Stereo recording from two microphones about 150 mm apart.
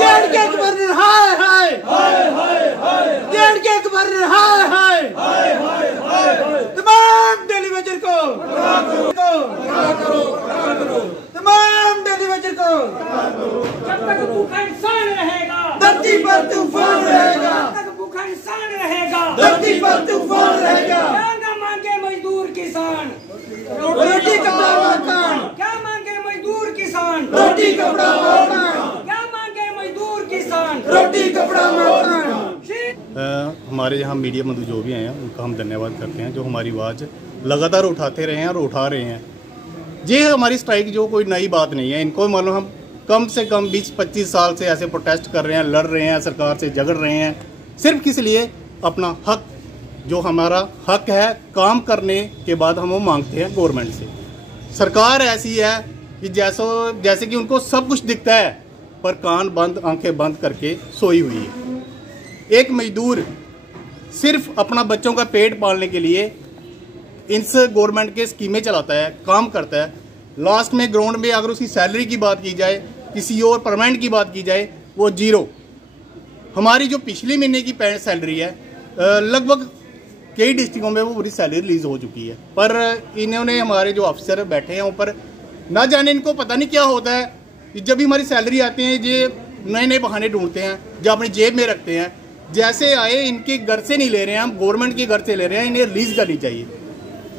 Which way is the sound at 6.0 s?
25° left (ahead or behind).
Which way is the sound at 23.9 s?
15° left (ahead or behind).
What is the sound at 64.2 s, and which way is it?
A man's voice, 10° left (ahead or behind).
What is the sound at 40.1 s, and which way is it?
A man's voice, 5° left (ahead or behind).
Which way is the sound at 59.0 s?
15° left (ahead or behind).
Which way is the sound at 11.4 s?
15° left (ahead or behind).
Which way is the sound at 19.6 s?
15° left (ahead or behind).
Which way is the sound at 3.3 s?
5° left (ahead or behind).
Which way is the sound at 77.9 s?
Centre (ahead or behind).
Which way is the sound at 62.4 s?
5° right (ahead or behind).